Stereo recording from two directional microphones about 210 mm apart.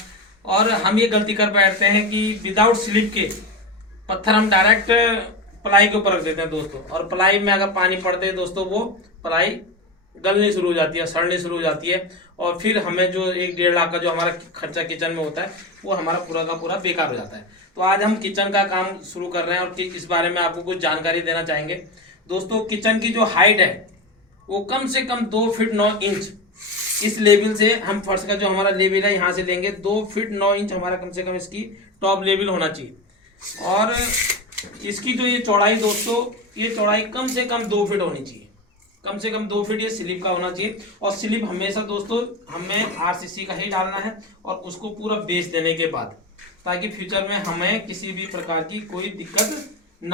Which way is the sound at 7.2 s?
20° right (ahead or behind).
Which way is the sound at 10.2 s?
20° right (ahead or behind).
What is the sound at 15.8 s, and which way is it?
Speech, 5° left (ahead or behind).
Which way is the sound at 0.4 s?
20° right (ahead or behind).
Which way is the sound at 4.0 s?
20° right (ahead or behind).